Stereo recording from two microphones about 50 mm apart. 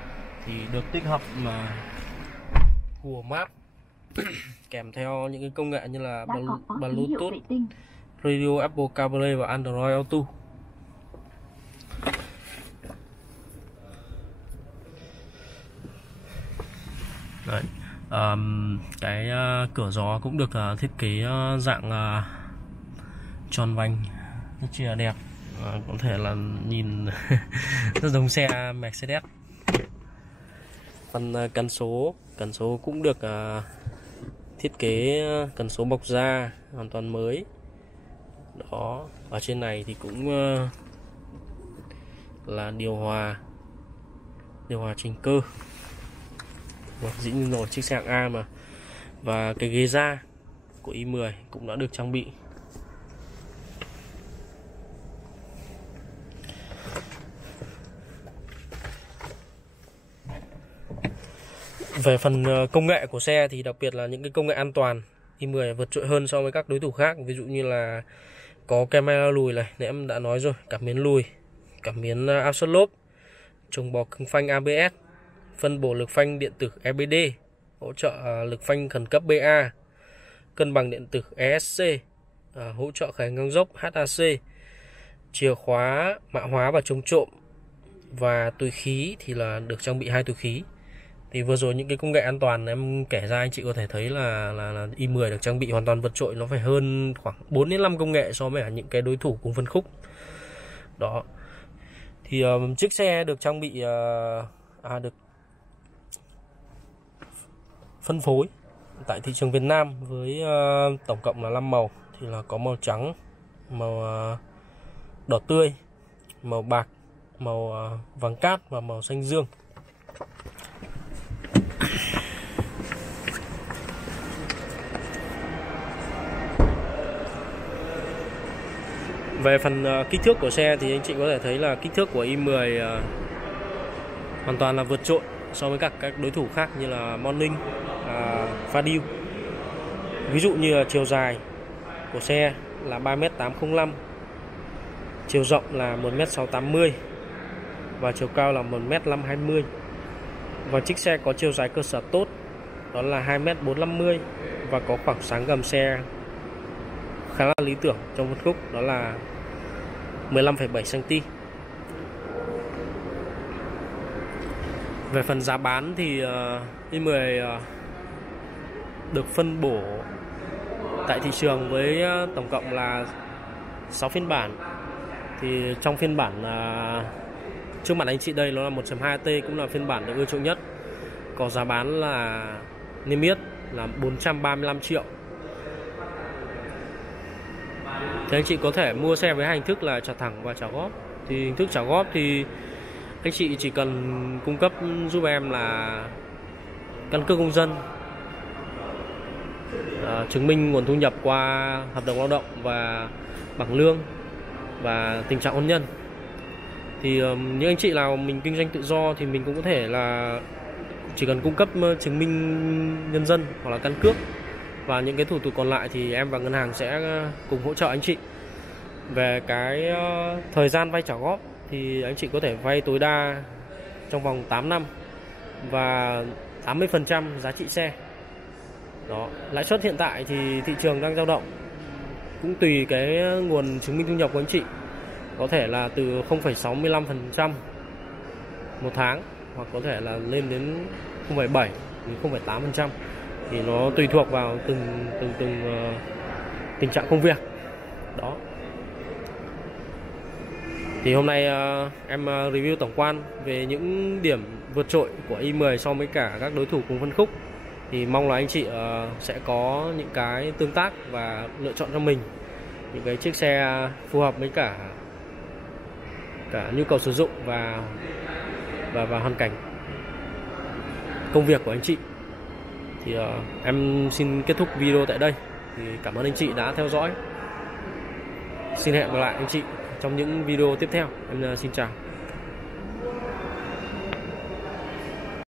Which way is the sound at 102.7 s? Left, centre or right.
Right.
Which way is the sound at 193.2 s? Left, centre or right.
Right.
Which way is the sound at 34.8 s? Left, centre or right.
Right.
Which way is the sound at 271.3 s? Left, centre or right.
Right.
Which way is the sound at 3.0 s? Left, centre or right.
Right.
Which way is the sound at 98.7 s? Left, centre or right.
Right.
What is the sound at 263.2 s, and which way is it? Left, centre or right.
Speech, right.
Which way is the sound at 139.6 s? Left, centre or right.
Centre.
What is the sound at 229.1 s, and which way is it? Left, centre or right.
Speech, right.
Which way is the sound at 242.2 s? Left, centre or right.
Right.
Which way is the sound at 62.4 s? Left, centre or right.
Right.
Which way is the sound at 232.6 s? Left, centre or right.
Right.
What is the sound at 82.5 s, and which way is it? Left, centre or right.
Speech, centre.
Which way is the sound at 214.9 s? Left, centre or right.
Right.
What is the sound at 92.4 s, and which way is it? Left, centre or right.
Speech, right.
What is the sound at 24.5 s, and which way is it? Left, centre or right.
Speech, right.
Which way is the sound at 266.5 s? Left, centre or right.
Right.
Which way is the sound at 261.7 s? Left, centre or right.
Right.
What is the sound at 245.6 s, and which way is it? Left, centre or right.
Speech, right.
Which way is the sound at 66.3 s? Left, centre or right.
Centre.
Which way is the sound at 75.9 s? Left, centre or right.
Centre.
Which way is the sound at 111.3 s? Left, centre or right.
Right.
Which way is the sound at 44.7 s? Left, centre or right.
Right.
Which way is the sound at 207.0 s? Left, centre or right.
Right.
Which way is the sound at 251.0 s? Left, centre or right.
Right.